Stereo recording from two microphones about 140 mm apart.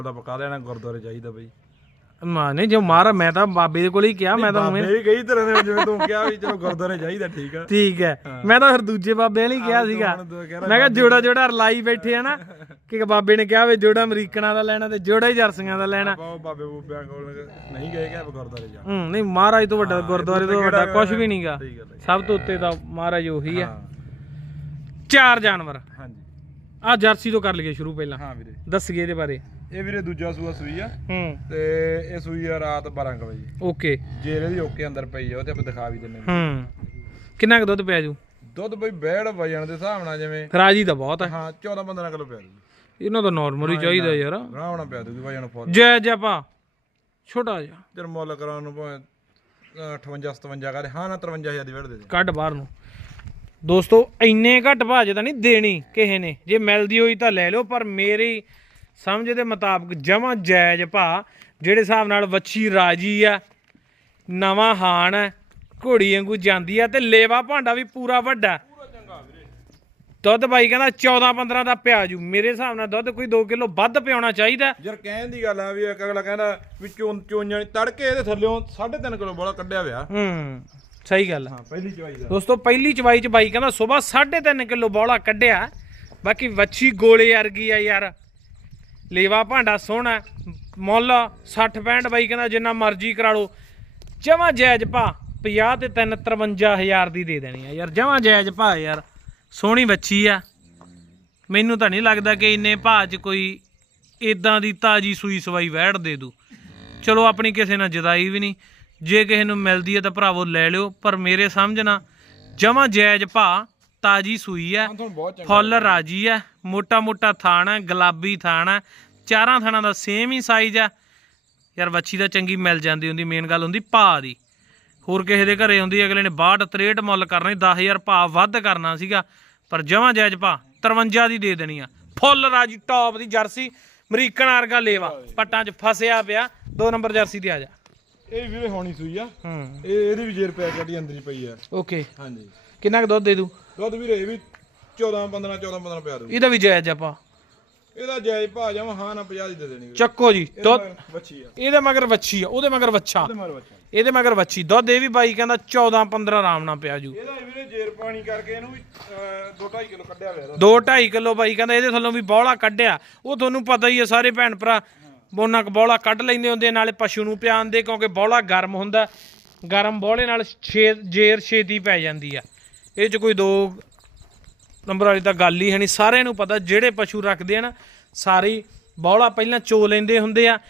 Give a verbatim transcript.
ਦਾ ਪਕਾ ਲੈਣਾ ਗੁਰਦੁਆਰੇ ਚਾਹੀਦਾ ਬਈ ਨਹੀਂ ਜੋ ਮਾਰ ਮੈਂ ਤਾਂ ਬਾਬੇ ਦੇ ਕੋਲ ਹੀ ਕਿਹਾ ਮੈਂ ਤਾਂ ਉਵੇਂ ਵੀ ਕਈ ਤਰ੍ਹਾਂ ਦੇ ਜਿਵੇਂ ਤੂੰ ਕਿਹਾ ਵੀ ਚਲੋ ਗੁਰਦੁਆਰੇ ਚਾਹੀਦਾ ਠੀਕ ਆ ਠੀਕ ਹੈ ਮੈਂ ਤਾਂ ਫਿਰ ਦੂਜੇ ਬਾਬੇ ਵਾਲੀ ਕਿਹਾ ਸੀਗਾ ਮੈਂ ਕਿਹਾ ਜੋੜਾ ਜੋੜਾ ਰਲਾਈ ਬੈਠੇ ਆ ਨਾ ਕਿ ਬਾਬੇ ਨੇ ਕਿਹਾ ਵੀ ਜੋੜਾ ਅਮਰੀਕਨਾਂ ਦਾ ਲੈਣਾ ਤੇ ਜੋੜਾ ਹੀ ਜਰਸੀਆਂ ਦਾ ਲੈਣਾ ਬਾਬੇ ਬੂਬਿਆਂ ਕੋਲ ਨਹੀਂ ਗਏ ਕਿ ਗੁਰਦੁਆਰੇ ਜਾ ਹੂੰ ਨਹੀਂ ਮਹਾਰਾਜ ਤੋਂ ਵੱਡਾ ਗੁਰਦੁਆਰੇ ਤੋਂ ਵੱਡਾ ਕੁਛ ਵੀ ਨਹੀਂਗਾ ਸਭ ਤੋਂ ਉੱਤੇ ਤਾਂ ਮਹਾਰਾਜ ਉਹੀ ਆ ਚਾਰ ਜਾਨਵਰ ਹਾਂਜੀ ਆ ਜਰਸੀ ਤੋਂ ਕਰ ਲਈਏ ਸ਼ੁਰੂ ਪਹਿਲਾਂ ਹਾਂ ਵੀਰੇ ਦੱਸੀਏ ਇਹਦੇ ਬਾਰੇ ਇਹ ਵੀਰੇ ਦੂਜਾ ਸੂਆ ਸੂਈ ਆ ਹੂੰ ਤੇ ਇਹ ਸੂਈ ਆ ਰਾਤ ਬਾਰਾਂ ਵਜੇ ਓਕੇ ਜੇਰੇ ਦੀ ਓਕੇ ਅੰਦਰ ਪਈ ਆ ਉਹ ਤੇ ਆਪਾਂ ਦਿਖਾ ਵੀ ਦਿੰਨੇ ਹੂੰ ਕਿੰਨਾ ਕੁ ਦੁੱਧ ਪਿਆ ਜੂ ਦੁੱਧ ਬਈ ਬੈੜ ਵਜਣ ਦੇ ਹਿਸਾਬ ਨਾਲ ਜਿਵੇਂ ਰਾਜੀ ਤਾਂ ਬਹੁਤ ਆ ਹਾਂ ਚੌਦਾਂ ਪੰਦਰਾਂ ਕਿਲੋ ਪਿਆ ਜੂ ਇਹਨਾਂ ਦਾ ਨਾਰਮਲ ਹੀ ਚਾਹੀਦਾ ਯਾਰ ਰਾਵਣਾ ਪਿਆ ਦੂਗੀ ਵਜਣ ਫੁੱਲ ਜੈ ਜਪਾ ਛੋਟਾ ਜਿਹਾ ਤੇਰ ਮੁੱਲ ਕਰਾਉਣ ਨੂੰ ਭਾਵੇਂ ਅਠਵੰਜਾ ਸਤਵੰਜਾ ਕਰੇ ਹਾਂ ਨਾ ਤਰਵੰਜਾ ਹਜ਼ਾਰ ਦੀ ਵੜ ਦੇ ਦੇ ਕੱਢ ਬਾਹਰ ਨੂੰ ਦੋਸਤੋ ਇੰਨੇ ਘੱਟ ਭਾਅ ਤਾਂ ਨਹੀਂ ਦੇਣੀ ਕਿਸੇ ਨੇ ਜੇ ਮਿਲਦੀ ਹੋਈ ਤਾਂ ਲੈ ਲਓ ਪਰ ਮੇਰੀ ਸਮਝ ਦੇ ਮੁਤਾਬਕ ਜਮਾਂ ਜਾਇਜ਼ ਭਾਅ ਜਿਹੜੇ ਹਿਸਾਬ ਨਾਲ ਵੱਛੀ ਰਾਜੀ ਆ ਨਵਾਂ ਹਾਣ ਹੈ ਘੋੜੀ ਵਾਂਗੂ ਜਾਂਦੀ ਆ ਤੇ ਲੇਵਾ ਭਾਂਡਾ ਵੀ ਪੂਰਾ ਵੱਡਾ ਦੁੱਧ ਬਾਈ ਕਹਿੰਦਾ ਚੌਦਾਂ ਪੰਦਰਾਂ ਦਾ ਪਿਆ ਜੂ ਮੇਰੇ ਹਿਸਾਬ ਨਾਲ ਦੁੱਧ ਕੋਈ ਦੋ ਕਿਲੋ ਵੱਧ ਪਿਆਉਣਾ ਚਾਹੀਦਾ ਯਾਰ ਕਹਿਣ ਦੀ ਗੱਲ ਆ ਵੀ ਇੱਕ ਅਗਲਾ ਕਹਿੰਦਾ ਵੀ ਚੋਈਆਂ ਤੜਕੇ ਇਹਦੇ ਥੱਲਿਓਂ ਸਾਢੇ ਤਿੰਨ ਕਿਲੋ ਬੋਲਾ ਕੱਢਿਆ ਹੋਇਆ ਹੂੰ ਸਹੀ ਗੱਲ ਹਾਂ ਪਹਿਲੀ ਚਵਾਈ ਦਾ ਦੋਸਤੋ ਪਹਿਲੀ ਚਵਾਈ ਚ ਬਾਈ ਕਹਿੰਦਾ ਸੁਬਾਹ ਸਾਢੇ ਤਿੰਨ ਕਿਲੋ ਬੋਲਾ ਕੱਢਿਆ ਬਾਕੀ ਵੱਛੀ ਗੋਲੇ ਵਰਗੀ ਆ ਯਾਰ ਲੇਵਾ ਭਾਂਡਾ ਸੋਹਣਾ ਮੁੱਲ ਸੱਠ ਪੈਂਹਠ ਬਾਈ ਕਹਿੰਦਾ ਜਿੰਨਾ ਮਰਜ਼ੀ ਕਰਾ ਲਓ ਜਮਾਂ ਜਾਇਜ਼ ਭਾ ਪੰਜਾਹ ਤੇ ਤਿੰਨ ਤਰਵੰਜਾ ਹਜ਼ਾਰ ਦੀ ਦੇ ਦੇਣੀ ਆ ਯਾਰ ਜਮਾਂ ਜਾਇਜ਼ ਭਾ ਯਾਰ ਸੋਹਣੀ ਵੱਛੀ ਆ ਮੈਨੂੰ ਤਾਂ ਨਹੀਂ ਲੱਗਦਾ ਕਿ ਇੰਨੇ ਭਾਅ 'ਚ ਕੋਈ ਇੱਦਾਂ ਦੀ ਤਾਜ਼ੀ ਸੂਈ ਸਵਾਈ ਵੈੜ ਦੇ ਦੂ ਚਲੋ ਆਪਣੀ ਕਿਸੇ ਨਾਲ ਜਦਾਈ ਵੀ ਨਹੀਂ ਜੇ ਕਿਸੇ ਨੂੰ ਮਿਲਦੀ ਹੈ ਤਾਂ ਭਰਾਵੋ ਲੈ ਲਿਓ ਪਰ ਮੇਰੇ ਸਮਝਣਾ ਜਮਾਂ ਜਾਇਜ਼ ਭਾਅ ਤਾਜ਼ੀ ਸੂਈ ਆ ਫੁੱਲ ਰਾਜੀ ਆ ਮੋਟਾ ਮੋਟਾ ਥਾਣ ਆ ਗੁਲਾਬੀ ਥਾਣ ਆ ਚਾਰਾਂ ਥਾਣਾਂ ਦਾ ਸੇਮ ਹੀ ਸਾਈਜ਼ ਆ ਯਾਰ ਵੱਛੀ ਤਾਂ ਚੰਗੀ ਮਿਲ ਜਾਂਦੀ ਹੁੰਦੀ ਮੇਨ ਗੱਲ ਹੁੰਦੀ ਭਾਅ ਦੀ ਹੋਰ ਕਿਸੇ ਦੇ ਘਰੇ ਹੁੰਦੀ ਅਗਲੇ ਨੇ ਬਾਹਠ ਤਰੇਹਠ ਮੁੱਲ ਕਰਨਾ ਦਸ ਹਜ਼ਾਰ ਭਾਅ ਵੱਧ ਕਰਨਾ ਸੀਗਾ ਪਰ ਜਮਾਂ ਜਾਇਜ਼ ਭਾਅ ਤਰਵੰਜਾ ਦੀ ਦੇ ਦੇਣੀ ਆ ਫੁੱਲ ਰਾਜੀ ਟੌਪ ਦੀ ਜਰਸੀ ਅਮਰੀਕਨ ਵਰਗਾ ਲੇਵਾ ਪੱਟਾਂ 'ਚ ਫਸਿਆ ਪਿਆ ਦੋ ਨੰਬਰ ਜਰਸੀ ਤੇ ਆ ਜਾ ਇਹ ਵੀਰੇ ਹੋਣੀ ਸੂਈ ਆ ਹੂੰ ਇਹ ਇਹਦੀ ਵੀ ਜੇਰ ਪੈਕ ਗੱਡੀ ਅੰਦਰ ਹੀ ਪਈ ਆ ਓਕੇ ਹਾਂਜੀ ਕਿੰਨਾ ਕੁ ਦੁੱਧ ਦੇ ਦੂ ਦੁੱਧ ਵੀਰੇ ਇਹ ਵੀ ਚੌਦਾਂ ਪੰਦਰਾਂ ਚੌਦਾਂ ਪੰਦਰਾਂ ਪਿਆ ਦੂ ਇਹਦਾ ਵੀ ਜਾਇਜ਼ ਆਪਾਂ ਇਹਦਾ ਜਾਇਜ਼ ਭਾਅ ਜਾਵਾਂ ਹਾਂ ਨਾ ਪੰਜਾਹ ਦੀ ਦੇ ਦੇਣੀ ਚੱਕੋ ਜੀ ਦੁੱਧ ਵੱਛੀ ਆ ਇਹਦੇ ਮਗਰ ਵੱਛੀ ਆ ਉਹਦੇ ਮਗਰ ਵੱਛਾ ਇਹਦੇ ਮਗਰ ਵੱਛੀ ਦੁੱਧ ਇਹ ਵੀ ਬਾਈ ਕਹਿੰਦਾ ਚੌਦਾਂ ਪੰਦਰਾਂ ਆਰਾਮ ਨਾਲ ਪਿਆ ਜੂ ਇਹਦਾ ਵੀਰੇ ਜੇਰ ਪਾਣੀ ਕਰਕੇ ਇਹਨੂੰ ਵੀ ਦੋ ਢਾਈ ਕਿਲੋ ਕੱਢਿਆ ਹੋਇਆ ਦੋ ਢਾਈ ਕਿਲੋ ਬਾਈ ਕਹਿੰਦਾ ਇਹਦੇ ਥੱਲੋਂ ਵੀ ਬੌਲਾ ਕੱਢਿਆ ਉਹ ਤੁਹਾਨੂੰ ਪਤਾ ਹੀ ਆ ਸਾਰੇ ਭੈਣ ਭਰਾ ਬੋਨਾ ਬੌਲਾ ਕੱਢ ਲੈਂਦੇ ਹੁੰਦੇ ਨਾਲੇ ਪਸ਼ੂ ਨੂੰ ਪਿਆਉਂਦੇ ਕਿਉਂਕਿ ਬੌਲਾ ਗਰਮ ਹੁੰਦਾ ਗਰਮ ਬੌਲੇ ਨਾਲ ਛੇ ਜੇਰ ਛੇਤੀ ਪੈ ਜਾਂਦੀ ਆ ਇਹ 'ਚ ਕੋਈ ਦੋ ਨੰਬਰ ਵਾਲੀ ਤਾਂ ਗੱਲ ਹੀ ਹੈ ਨਹੀਂ ਸਾਰਿਆਂ ਨੂੰ ਪਤਾ ਜਿਹੜੇ ਪਸ਼ੂ ਰੱਖਦੇ ਆ ਨਾ ਸਾਰੇ ਬੌਲਾ ਪਹਿਲਾਂ ਚੋ ਲੈਂਦੇ ਹੁੰਦੇ ਆ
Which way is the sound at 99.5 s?
5° left (ahead or behind).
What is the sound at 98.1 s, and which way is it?
Speech, 15° right (ahead or behind).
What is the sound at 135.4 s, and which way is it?
Speech, centre (ahead or behind).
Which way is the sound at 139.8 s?
40° left (ahead or behind).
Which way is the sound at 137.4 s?
15° right (ahead or behind).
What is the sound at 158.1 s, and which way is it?
Speech, 90° left.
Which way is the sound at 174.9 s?
Centre (ahead or behind).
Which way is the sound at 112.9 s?
Centre (ahead or behind).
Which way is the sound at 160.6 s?
10° right (ahead or behind).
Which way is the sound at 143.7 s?
55° left (ahead or behind).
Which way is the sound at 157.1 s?
90° left.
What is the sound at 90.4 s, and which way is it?
Speech, 5° left (ahead or behind).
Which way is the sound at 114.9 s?
80° left.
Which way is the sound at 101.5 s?
5° right (ahead or behind).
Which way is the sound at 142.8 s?
25° right (ahead or behind).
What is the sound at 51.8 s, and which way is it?
Speech, 5° right (ahead or behind).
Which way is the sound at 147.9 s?
45° left (ahead or behind).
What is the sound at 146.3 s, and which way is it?
Speech, 15° right (ahead or behind).